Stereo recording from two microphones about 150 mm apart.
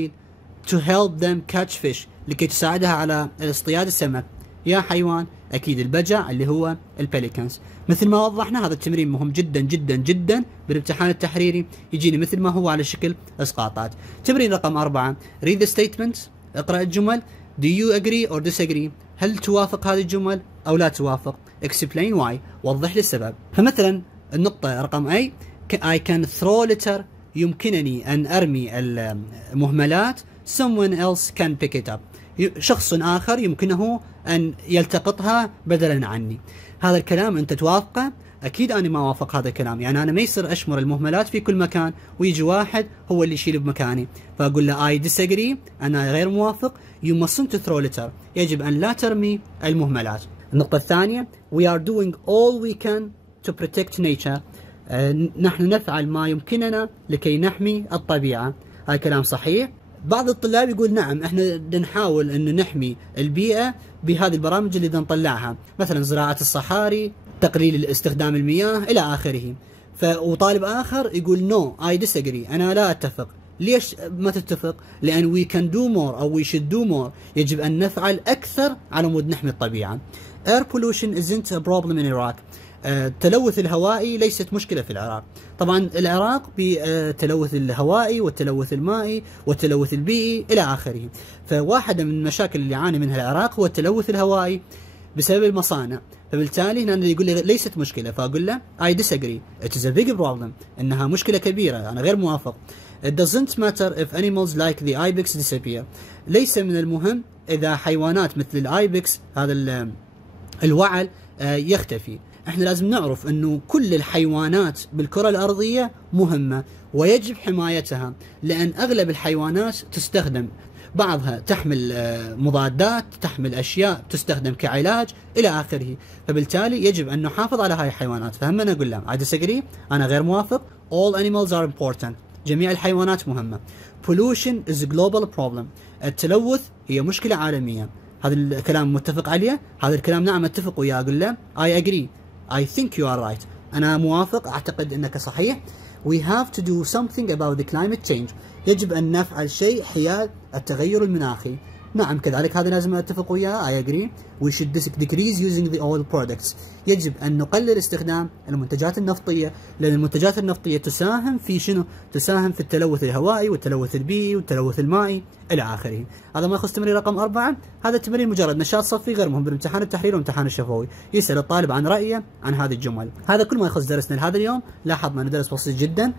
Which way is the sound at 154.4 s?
25° right (ahead or behind).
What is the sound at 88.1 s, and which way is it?
Speech, 20° right (ahead or behind).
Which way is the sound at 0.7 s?
15° right (ahead or behind).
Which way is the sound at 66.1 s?
15° right (ahead or behind).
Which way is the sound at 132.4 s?
15° right (ahead or behind).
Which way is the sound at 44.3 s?
10° right (ahead or behind).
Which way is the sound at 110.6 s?
15° right (ahead or behind).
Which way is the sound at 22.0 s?
5° right (ahead or behind).